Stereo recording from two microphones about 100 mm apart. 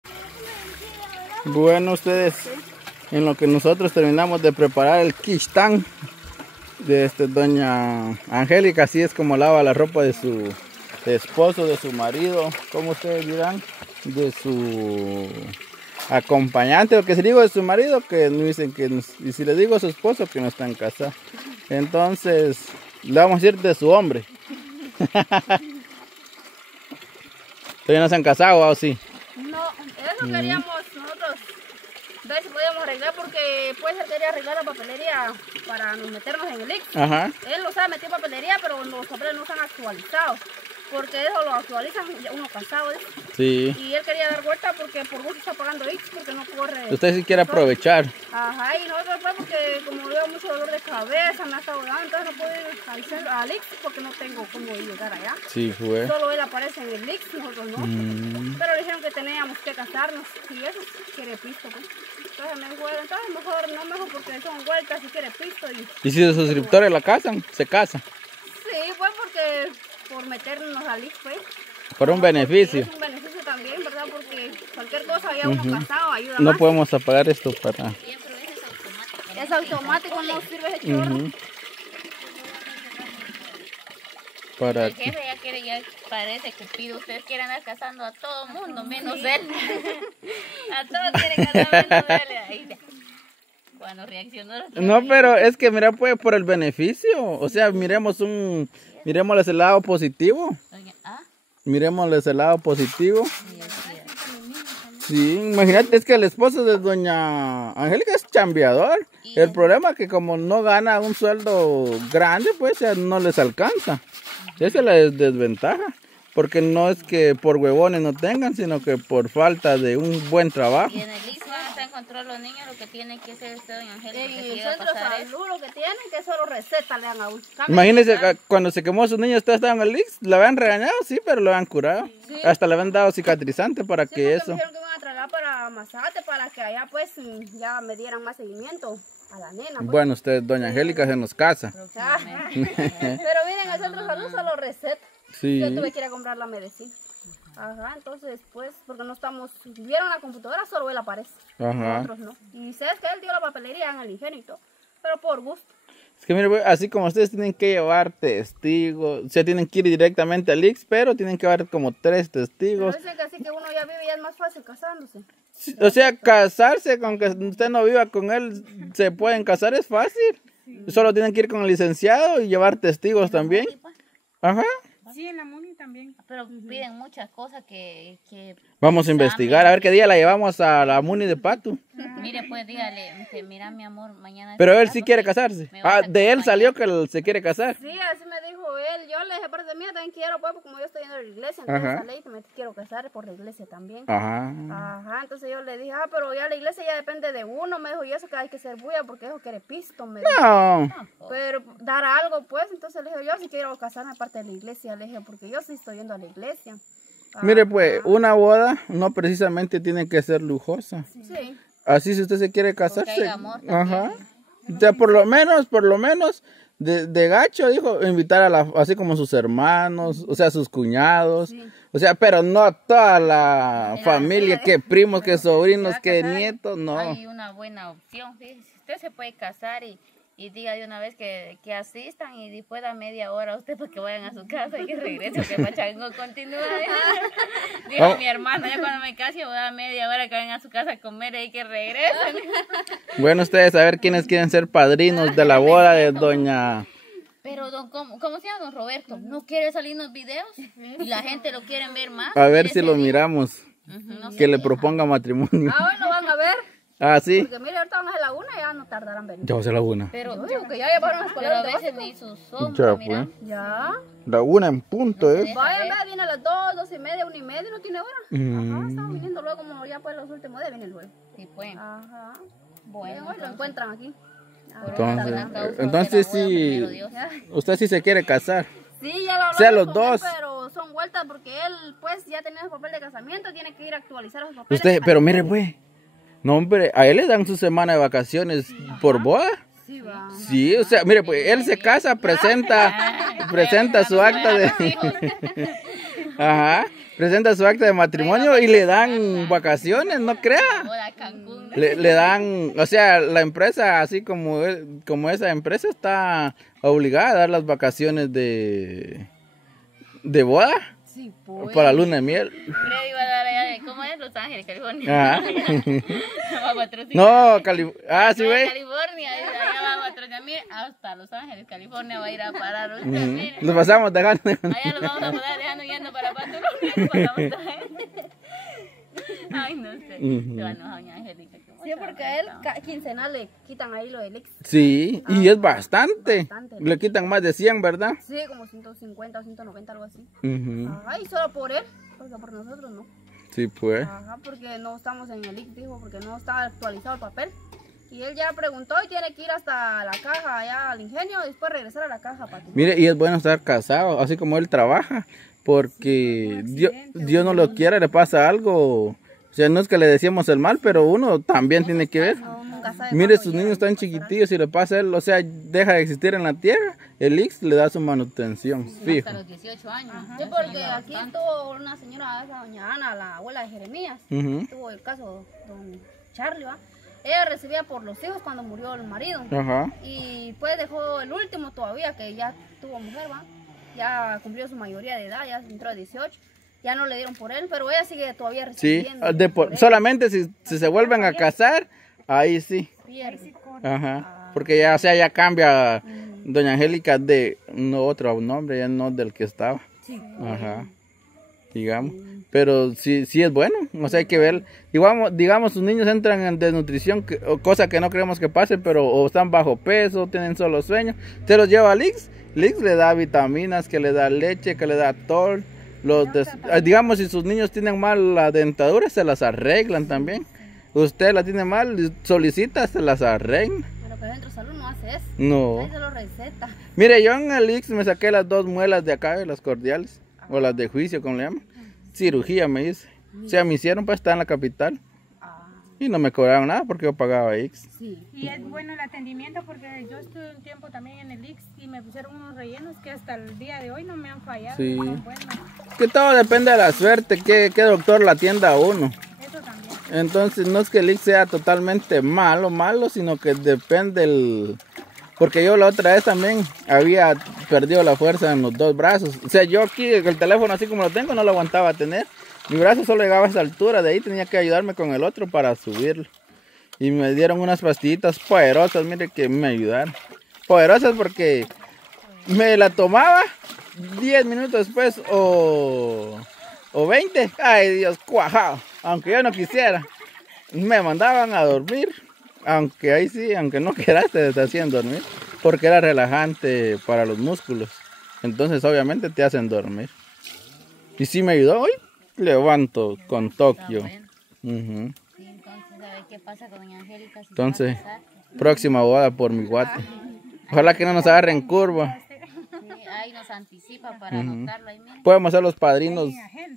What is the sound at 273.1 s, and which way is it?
A woman's voice, 35° right (ahead or behind).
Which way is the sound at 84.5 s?
Centre (ahead or behind).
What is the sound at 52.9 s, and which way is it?
Speech, 35° right (ahead or behind).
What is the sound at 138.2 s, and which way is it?
Speech, 35° right (ahead or behind).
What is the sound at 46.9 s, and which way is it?
Speech, centre (ahead or behind).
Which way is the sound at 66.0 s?
5° right (ahead or behind).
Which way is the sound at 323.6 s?
25° right (ahead or behind).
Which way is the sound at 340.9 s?
40° right (ahead or behind).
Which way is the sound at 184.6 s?
Centre (ahead or behind).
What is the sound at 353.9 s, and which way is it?
Speech, 45° right (ahead or behind).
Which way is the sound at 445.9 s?
30° right (ahead or behind).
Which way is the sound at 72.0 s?
Centre (ahead or behind).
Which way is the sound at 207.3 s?
20° right (ahead or behind).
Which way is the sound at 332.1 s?
70° right (ahead or behind).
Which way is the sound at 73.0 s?
25° right (ahead or behind).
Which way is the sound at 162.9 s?
35° right (ahead or behind).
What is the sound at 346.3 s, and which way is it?
A woman's voice, 40° right (ahead or behind).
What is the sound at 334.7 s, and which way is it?
A woman's voice, 15° right (ahead or behind).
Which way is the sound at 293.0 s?
35° right (ahead or behind).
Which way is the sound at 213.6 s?
30° right (ahead or behind).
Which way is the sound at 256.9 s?
20° right (ahead or behind).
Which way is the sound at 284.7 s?
Centre (ahead or behind).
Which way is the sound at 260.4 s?
40° right (ahead or behind).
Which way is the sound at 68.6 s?
25° right (ahead or behind).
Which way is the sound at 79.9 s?
5° right (ahead or behind).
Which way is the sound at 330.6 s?
25° right (ahead or behind).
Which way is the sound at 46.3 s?
35° right (ahead or behind).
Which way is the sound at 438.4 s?
15° left (ahead or behind).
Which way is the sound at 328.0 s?
50° right (ahead or behind).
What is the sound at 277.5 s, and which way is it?
Speech, 45° right (ahead or behind).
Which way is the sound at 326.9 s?
15° right (ahead or behind).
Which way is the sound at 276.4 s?
50° right (ahead or behind).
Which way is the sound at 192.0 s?
35° right (ahead or behind).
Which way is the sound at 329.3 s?
15° right (ahead or behind).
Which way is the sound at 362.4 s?
55° right (ahead or behind).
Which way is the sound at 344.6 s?
50° right (ahead or behind).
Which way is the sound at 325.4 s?
Centre (ahead or behind).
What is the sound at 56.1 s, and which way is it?
Speech, 25° right (ahead or behind).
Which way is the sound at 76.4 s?
15° left (ahead or behind).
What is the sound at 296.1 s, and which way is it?
Speech, centre (ahead or behind).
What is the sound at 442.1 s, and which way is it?
Speech, 5° right (ahead or behind).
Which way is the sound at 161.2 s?
5° left (ahead or behind).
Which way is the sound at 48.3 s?
30° right (ahead or behind).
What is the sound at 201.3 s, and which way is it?
Speech, 30° right (ahead or behind).